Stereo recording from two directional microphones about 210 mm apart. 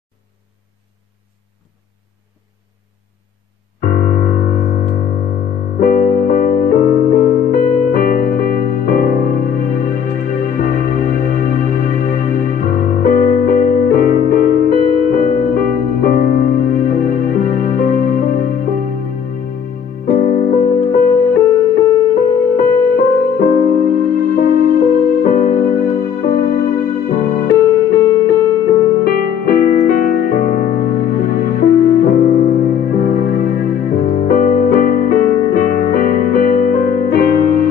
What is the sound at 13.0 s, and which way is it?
Music, 45° left (ahead or behind).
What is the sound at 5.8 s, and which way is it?
Music, 45° left (ahead or behind).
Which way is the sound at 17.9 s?
40° left (ahead or behind).